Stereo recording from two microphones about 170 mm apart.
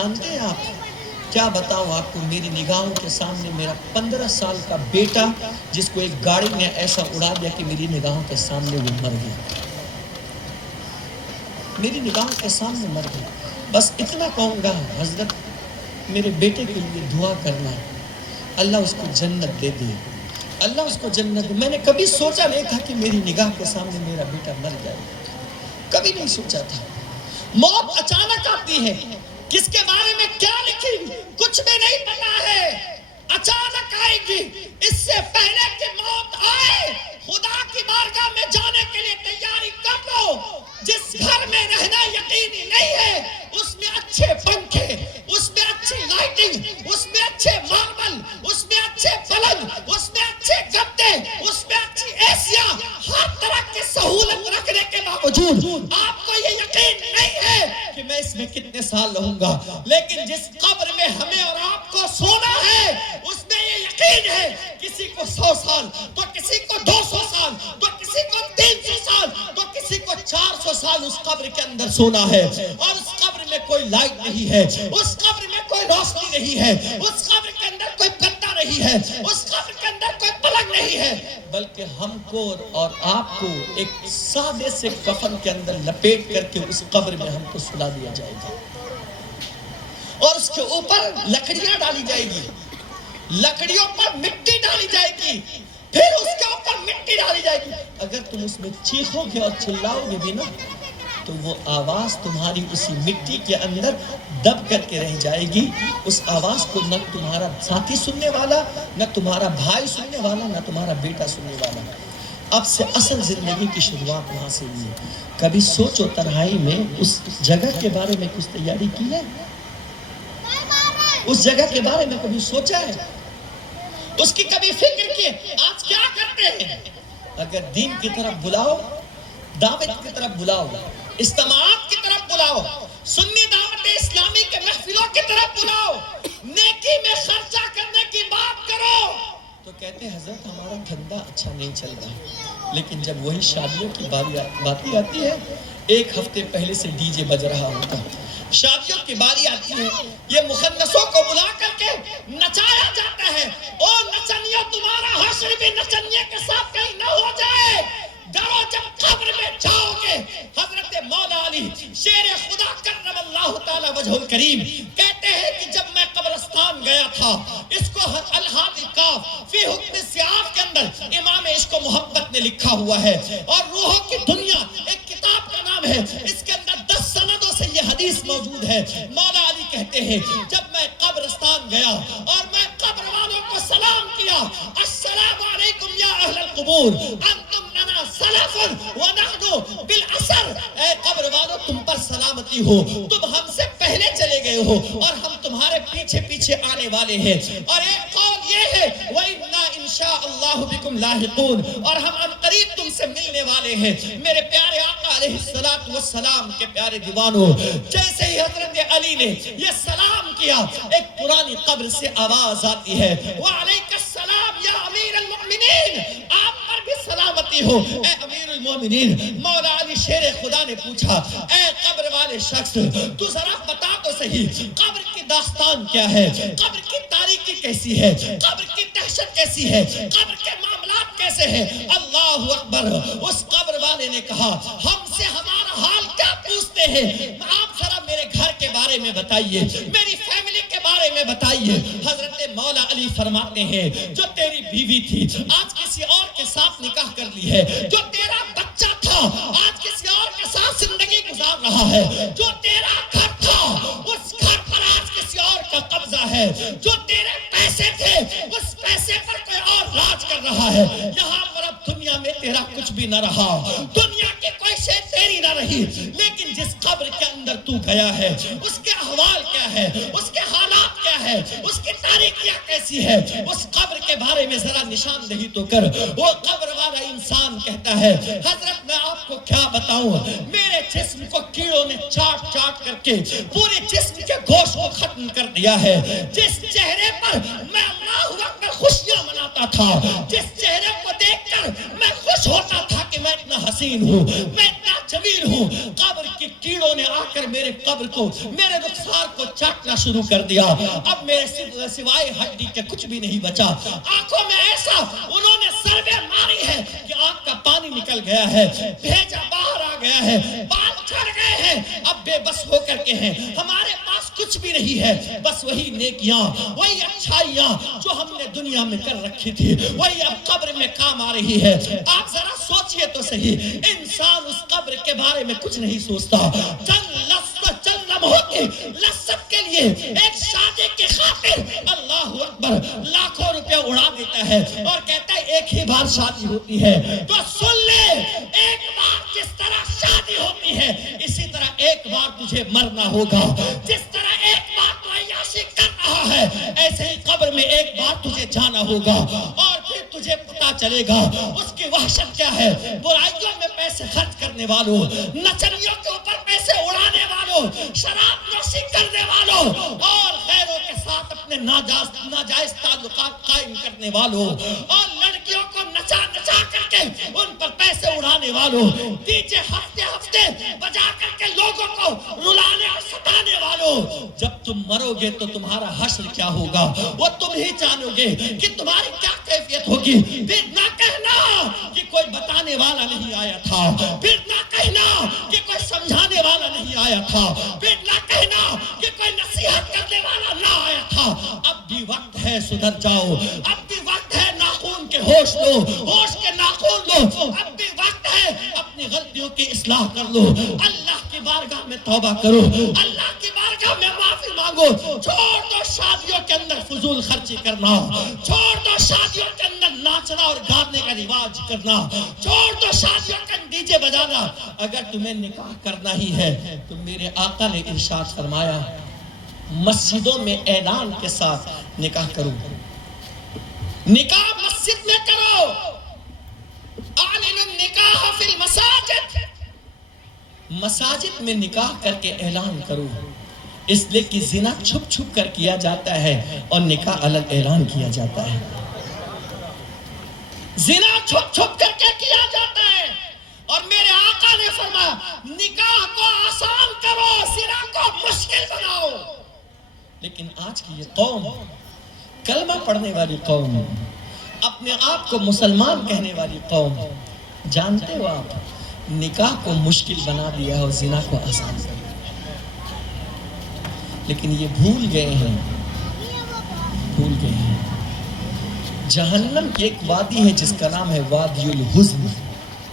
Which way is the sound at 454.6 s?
55° right (ahead or behind).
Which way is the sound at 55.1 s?
55° right (ahead or behind).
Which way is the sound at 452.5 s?
55° right (ahead or behind).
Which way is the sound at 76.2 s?
55° right (ahead or behind).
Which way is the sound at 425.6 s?
55° right (ahead or behind).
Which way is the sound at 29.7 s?
55° right (ahead or behind).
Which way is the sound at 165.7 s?
55° right (ahead or behind).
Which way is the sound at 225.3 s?
55° right (ahead or behind).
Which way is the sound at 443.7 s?
55° right (ahead or behind).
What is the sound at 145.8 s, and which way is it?
A woman's voice, 55° right (ahead or behind).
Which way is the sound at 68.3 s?
55° right (ahead or behind).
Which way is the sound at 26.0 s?
55° right (ahead or behind).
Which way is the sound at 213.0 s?
55° right (ahead or behind).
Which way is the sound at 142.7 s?
55° right (ahead or behind).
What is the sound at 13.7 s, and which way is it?
Speech, 55° right (ahead or behind).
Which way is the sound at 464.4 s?
55° right (ahead or behind).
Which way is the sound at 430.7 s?
55° right (ahead or behind).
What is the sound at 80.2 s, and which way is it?
Snicker, 55° right (ahead or behind).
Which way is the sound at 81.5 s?
55° right (ahead or behind).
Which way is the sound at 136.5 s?
55° right (ahead or behind).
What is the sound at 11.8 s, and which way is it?
Speech, 55° right (ahead or behind).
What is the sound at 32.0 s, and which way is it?
Speech, 55° right (ahead or behind).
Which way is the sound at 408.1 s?
55° right (ahead or behind).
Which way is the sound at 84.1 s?
55° right (ahead or behind).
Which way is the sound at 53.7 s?
55° right (ahead or behind).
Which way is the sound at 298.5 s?
55° right (ahead or behind).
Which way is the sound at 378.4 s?
55° right (ahead or behind).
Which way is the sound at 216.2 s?
50° right (ahead or behind).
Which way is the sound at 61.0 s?
55° right (ahead or behind).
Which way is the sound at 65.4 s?
55° right (ahead or behind).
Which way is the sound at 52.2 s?
55° right (ahead or behind).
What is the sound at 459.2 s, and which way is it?
Speech, 55° right (ahead or behind).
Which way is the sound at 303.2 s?
55° right (ahead or behind).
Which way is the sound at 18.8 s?
55° right (ahead or behind).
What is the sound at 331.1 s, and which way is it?
Laughter, 50° right (ahead or behind).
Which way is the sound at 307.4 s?
55° right (ahead or behind).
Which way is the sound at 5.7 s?
55° right (ahead or behind).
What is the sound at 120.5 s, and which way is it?
A child's voice, 50° right (ahead or behind).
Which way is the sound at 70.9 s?
55° right (ahead or behind).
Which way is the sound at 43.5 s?
55° right (ahead or behind).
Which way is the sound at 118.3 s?
55° right (ahead or behind).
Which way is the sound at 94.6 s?
55° right (ahead or behind).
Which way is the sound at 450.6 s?
55° right (ahead or behind).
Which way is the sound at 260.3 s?
55° right (ahead or behind).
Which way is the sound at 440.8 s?
55° right (ahead or behind).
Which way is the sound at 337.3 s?
55° right (ahead or behind).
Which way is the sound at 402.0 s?
55° right (ahead or behind).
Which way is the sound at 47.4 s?
55° right (ahead or behind).